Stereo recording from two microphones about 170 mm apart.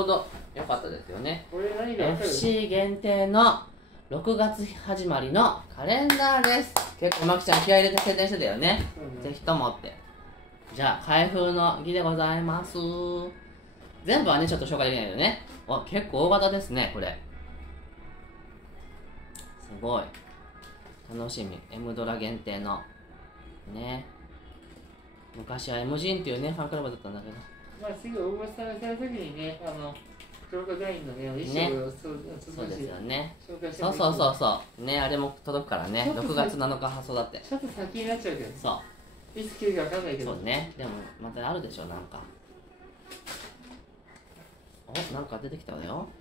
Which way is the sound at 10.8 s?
45° left (ahead or behind).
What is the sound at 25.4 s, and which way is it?
Speech, 35° left (ahead or behind).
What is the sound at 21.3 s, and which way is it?
Speech, 30° left (ahead or behind).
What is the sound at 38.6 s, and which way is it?
Speech, 40° left (ahead or behind).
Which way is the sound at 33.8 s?
30° left (ahead or behind).